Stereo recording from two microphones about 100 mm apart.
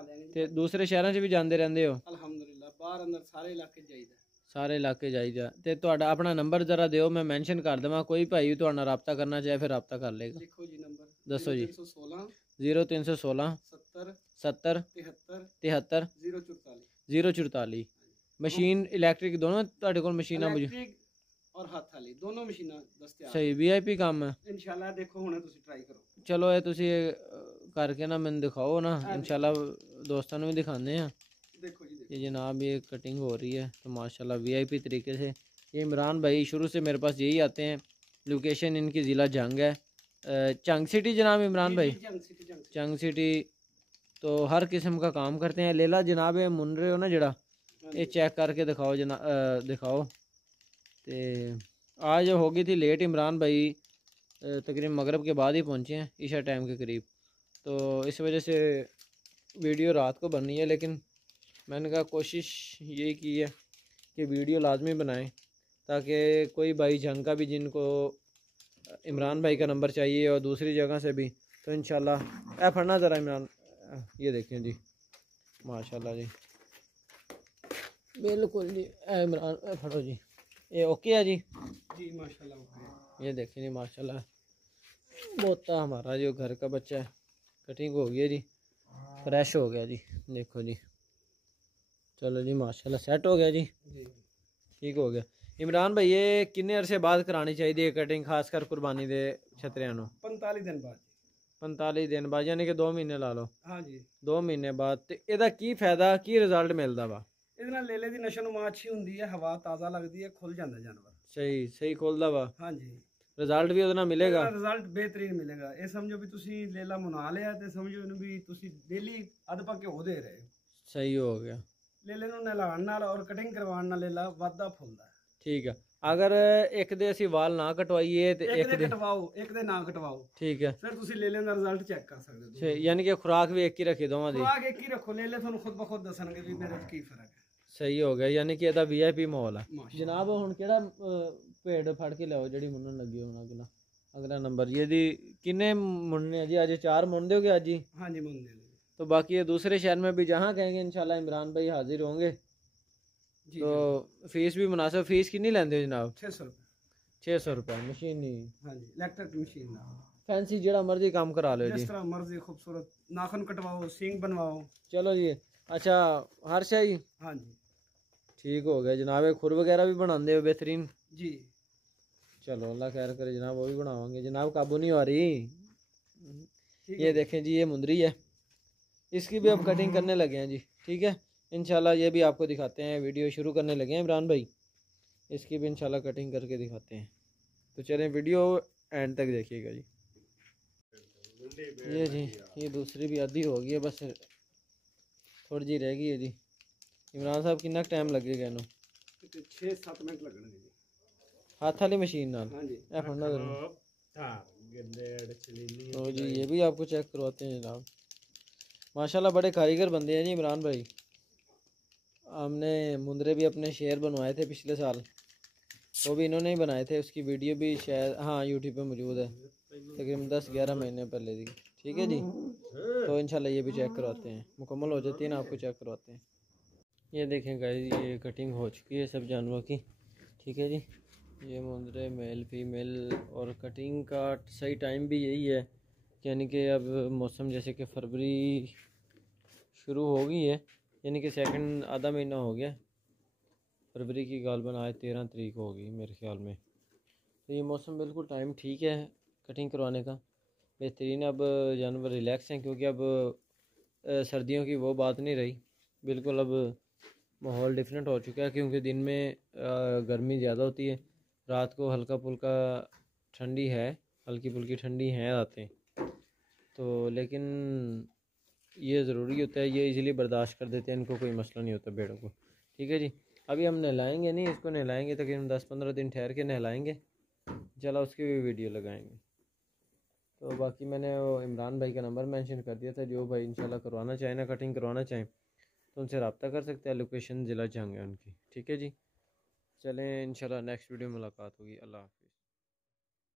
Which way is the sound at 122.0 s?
15° right (ahead or behind).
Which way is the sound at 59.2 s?
5° left (ahead or behind).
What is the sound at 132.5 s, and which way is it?
A man's voice, 10° right (ahead or behind).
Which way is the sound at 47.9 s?
Centre (ahead or behind).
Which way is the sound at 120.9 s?
5° left (ahead or behind).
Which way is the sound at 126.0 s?
25° right (ahead or behind).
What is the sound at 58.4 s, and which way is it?
Speech, 20° right (ahead or behind).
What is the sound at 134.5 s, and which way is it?
Speech, 25° right (ahead or behind).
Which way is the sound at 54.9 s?
Centre (ahead or behind).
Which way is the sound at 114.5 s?
10° right (ahead or behind).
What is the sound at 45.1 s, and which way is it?
Speech, 10° right (ahead or behind).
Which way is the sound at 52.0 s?
Centre (ahead or behind).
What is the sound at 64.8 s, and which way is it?
Speech, centre (ahead or behind).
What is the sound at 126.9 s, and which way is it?
A man's voice, centre (ahead or behind).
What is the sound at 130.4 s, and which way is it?
A man's voice, 5° right (ahead or behind).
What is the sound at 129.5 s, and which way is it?
A man's voice, 35° right (ahead or behind).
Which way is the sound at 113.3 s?
Centre (ahead or behind).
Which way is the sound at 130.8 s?
25° right (ahead or behind).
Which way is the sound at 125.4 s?
5° right (ahead or behind).